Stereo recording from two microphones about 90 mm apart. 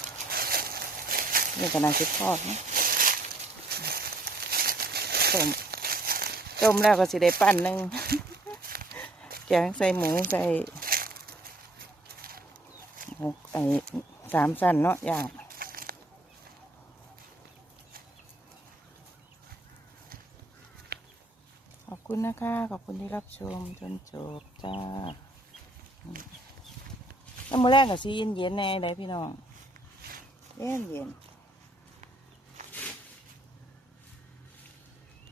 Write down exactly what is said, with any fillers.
นี่กำลังจะทอดนะต้มต้มแล้วก็สิได้ปั้นหนึ่งแกงใส่หมูใส่หมูไอ้สามสั้นเนาะย่างขอบคุณนะคะขอบคุณที่รับชมจนจบจ้าแล้วมื้อแรกก็สิเย็นๆแน่เลยพี่น้องเย็นเย็น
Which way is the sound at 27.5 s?
60° left (ahead or behind).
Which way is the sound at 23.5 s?
50° left (ahead or behind).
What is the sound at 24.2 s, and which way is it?
Speech, 70° left (ahead or behind).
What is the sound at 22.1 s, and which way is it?
Speech, 25° left (ahead or behind).